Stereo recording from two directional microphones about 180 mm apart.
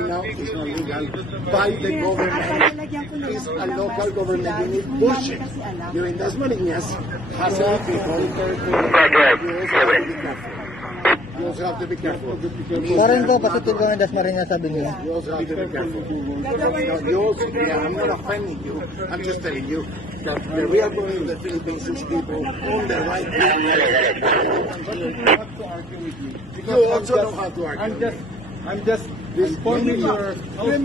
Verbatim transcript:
Now it's not legal by the government. It's a local government. You need push it. Your investment in yes has to be You also have to be careful. Parang ko, pasutin ko ng Dasmariñas sabi niya. You also have to be careful. You also, yeah, I'm not offending you. I'm just telling you that the real problem in the Philippines is people on the right path. You also know how to argue. I'm just, I'm just informing your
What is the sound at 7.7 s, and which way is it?
Speech, 10° right (ahead or behind).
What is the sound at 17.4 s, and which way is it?
A man's voice, 55° right (ahead or behind).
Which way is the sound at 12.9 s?
50° left (ahead or behind).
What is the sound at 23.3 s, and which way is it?
A man's voice, 50° right (ahead or behind).